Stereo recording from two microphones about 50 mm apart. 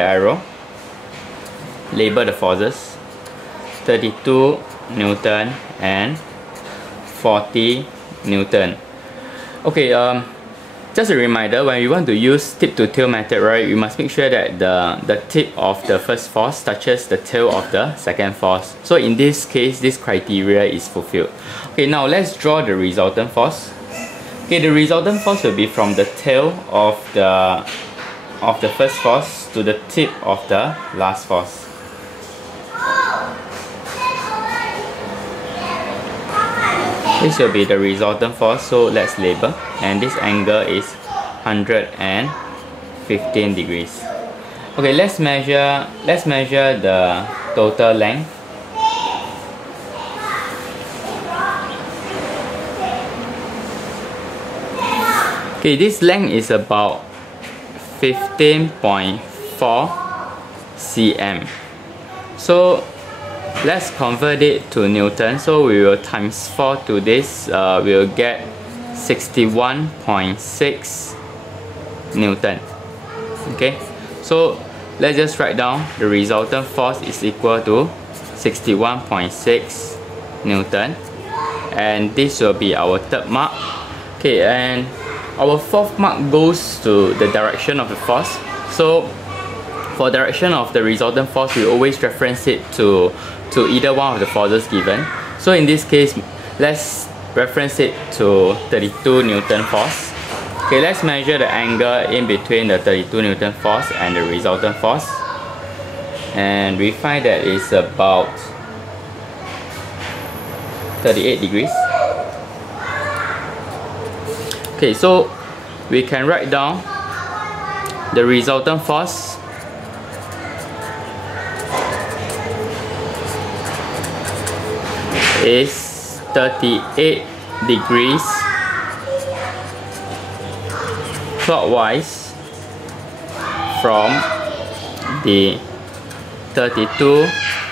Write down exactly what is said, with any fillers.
arrow, label the forces, thirty-two Newton and forty Newton. Okay, um, just a reminder, when we want to use tip to tail method, right, we must make sure that the, the tip of the first force touches the tail of the second force. So in this case, this criteria is fulfilled. Okay, now let's draw the resultant force. Okay, the resultant force will be from the tail of the of the first force to the tip of the last force. This will be the resultant force, so let's label, and this angle is one hundred fifteen degrees. Okay, let's measure let's measure the total length. Okay, this length is about fifteen point four centimeters. So let's convert it to Newton. So we will times four to this. Uh, we will get sixty-one point six Newton. Okay, so let's just write down the resultant force is equal to sixty-one point six Newton, and this will be our third mark. Okay, and our fourth mark goes to the direction of the force. So for direction of the resultant force, we always reference it to, to either one of the forces given. So in this case, let's reference it to thirty-two Newton force. Okay, let's measure the angle in between the thirty-two Newton force and the resultant force. And we find that it's about thirty-eight degrees. Okay, so we can write down the resultant force is thirty-eight degrees clockwise from the thirty-two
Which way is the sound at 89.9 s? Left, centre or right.
Centre.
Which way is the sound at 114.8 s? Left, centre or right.
Centre.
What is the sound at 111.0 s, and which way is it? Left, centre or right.
Speech, centre.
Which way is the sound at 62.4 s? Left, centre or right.
Centre.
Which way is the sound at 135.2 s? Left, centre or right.
Centre.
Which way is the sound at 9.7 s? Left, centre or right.
Centre.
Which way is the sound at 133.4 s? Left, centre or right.
Centre.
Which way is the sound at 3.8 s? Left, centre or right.
Centre.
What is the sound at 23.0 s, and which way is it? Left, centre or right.
Speech, centre.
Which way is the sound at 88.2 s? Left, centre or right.
Centre.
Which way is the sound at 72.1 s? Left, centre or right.
Centre.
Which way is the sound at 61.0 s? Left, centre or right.
Centre.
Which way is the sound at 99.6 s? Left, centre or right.
Centre.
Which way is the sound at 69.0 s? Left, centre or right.
Centre.